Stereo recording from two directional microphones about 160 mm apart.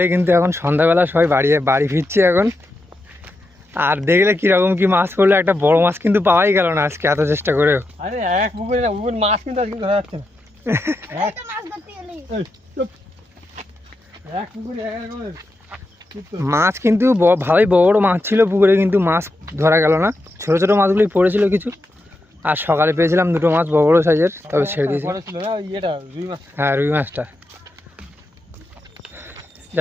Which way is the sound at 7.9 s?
50° right (ahead or behind).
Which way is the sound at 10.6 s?
15° right (ahead or behind).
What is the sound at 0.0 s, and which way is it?
Speech, 15° right (ahead or behind).